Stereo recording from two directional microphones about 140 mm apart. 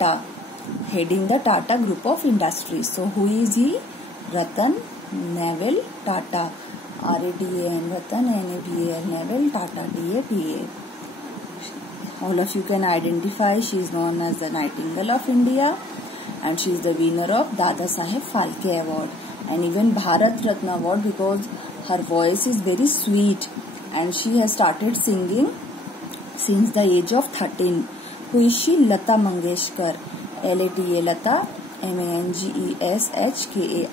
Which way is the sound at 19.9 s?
45° left (ahead or behind).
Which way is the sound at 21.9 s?
40° left (ahead or behind).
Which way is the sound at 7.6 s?
45° left (ahead or behind).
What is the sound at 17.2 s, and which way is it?
Speech, 45° left (ahead or behind).